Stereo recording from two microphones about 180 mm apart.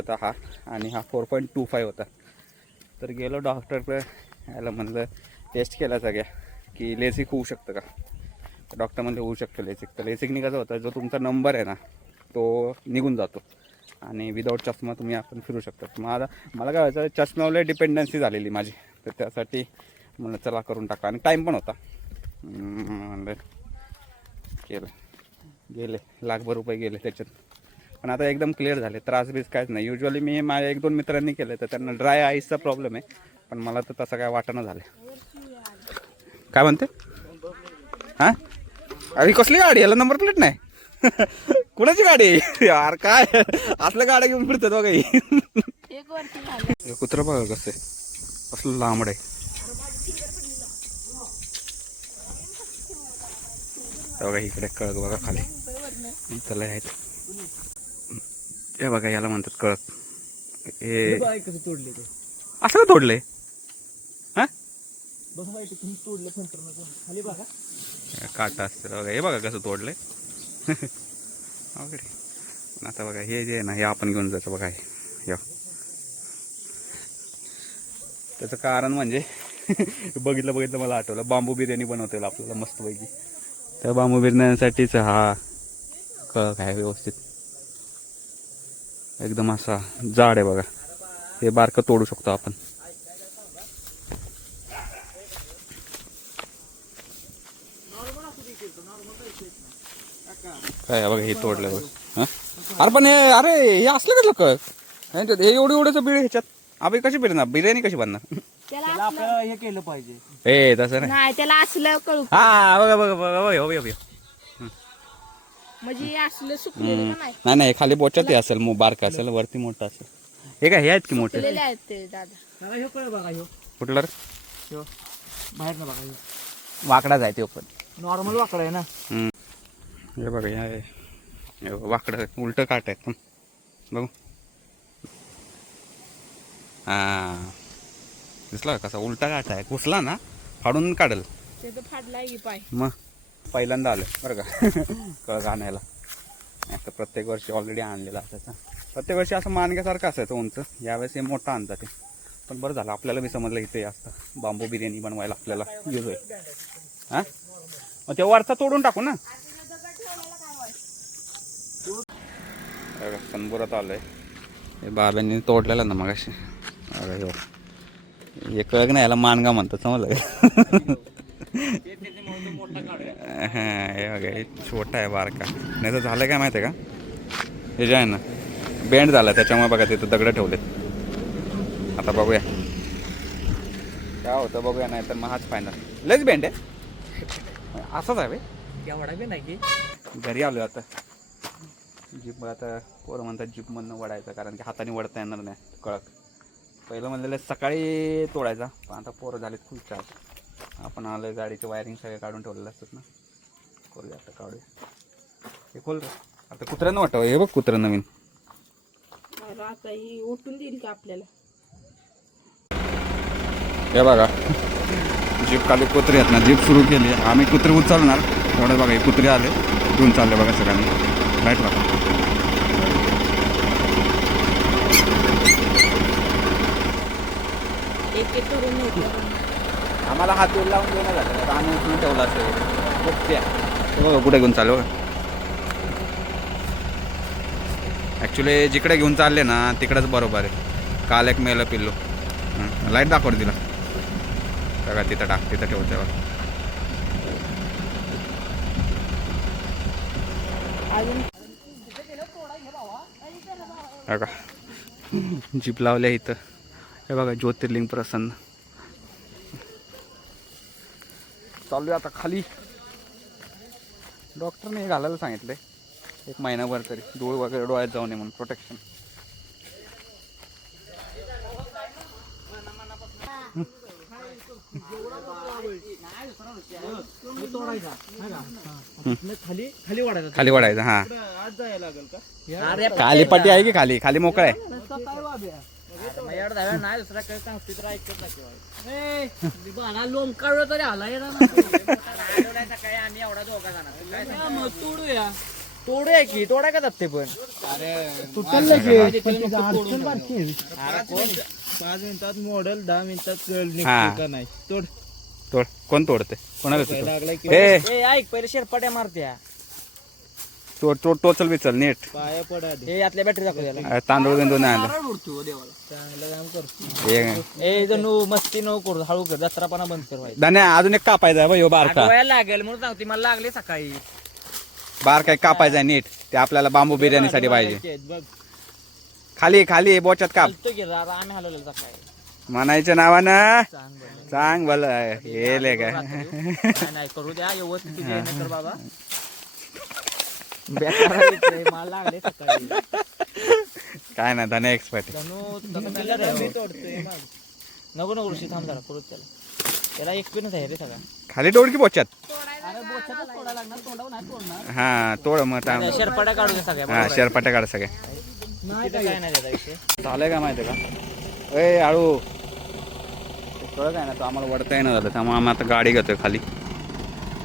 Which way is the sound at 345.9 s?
40° left (ahead or behind).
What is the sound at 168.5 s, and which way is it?
Speech, 30° right (ahead or behind).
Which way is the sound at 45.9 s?
15° right (ahead or behind).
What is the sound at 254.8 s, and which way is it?
Wild animals, 35° right (ahead or behind).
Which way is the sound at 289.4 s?
Centre (ahead or behind).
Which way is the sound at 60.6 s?
15° right (ahead or behind).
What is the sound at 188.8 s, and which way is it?
Speech, 65° right (ahead or behind).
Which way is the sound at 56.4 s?
15° right (ahead or behind).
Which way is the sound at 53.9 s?
5° right (ahead or behind).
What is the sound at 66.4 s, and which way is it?
Insect, 40° left (ahead or behind).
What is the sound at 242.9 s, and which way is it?
Speech, centre (ahead or behind).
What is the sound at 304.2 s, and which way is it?
Speech, 60° left (ahead or behind).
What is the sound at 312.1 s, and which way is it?
Speech, 60° left (ahead or behind).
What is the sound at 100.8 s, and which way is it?
Speech, 25° right (ahead or behind).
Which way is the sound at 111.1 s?
40° left (ahead or behind).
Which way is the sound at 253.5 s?
10° left (ahead or behind).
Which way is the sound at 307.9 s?
35° left (ahead or behind).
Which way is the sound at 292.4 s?
45° left (ahead or behind).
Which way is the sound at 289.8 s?
25° right (ahead or behind).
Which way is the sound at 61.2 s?
65° left (ahead or behind).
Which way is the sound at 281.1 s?
55° left (ahead or behind).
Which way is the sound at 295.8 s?
50° left (ahead or behind).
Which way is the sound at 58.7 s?
10° right (ahead or behind).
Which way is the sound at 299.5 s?
45° left (ahead or behind).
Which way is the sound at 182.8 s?
80° right.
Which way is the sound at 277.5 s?
5° left (ahead or behind).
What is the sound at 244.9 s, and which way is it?
Speech, centre (ahead or behind).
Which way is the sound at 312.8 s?
40° left (ahead or behind).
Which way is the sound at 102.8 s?
30° right (ahead or behind).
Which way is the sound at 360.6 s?
45° left (ahead or behind).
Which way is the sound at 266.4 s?
Centre (ahead or behind).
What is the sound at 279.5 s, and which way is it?
Speech, 45° left (ahead or behind).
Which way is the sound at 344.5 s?
15° right (ahead or behind).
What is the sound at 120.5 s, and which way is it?
Speech, 15° right (ahead or behind).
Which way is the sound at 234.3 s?
5° right (ahead or behind).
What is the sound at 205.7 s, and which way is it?
Speech, centre (ahead or behind).